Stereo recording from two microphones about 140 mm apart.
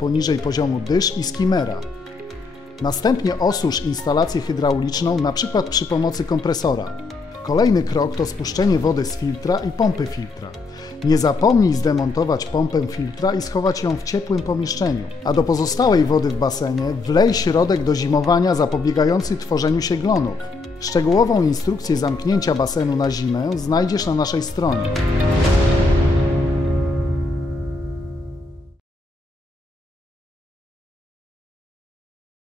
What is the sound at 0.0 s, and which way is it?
Speech, 30° left (ahead or behind).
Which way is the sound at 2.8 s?
30° left (ahead or behind).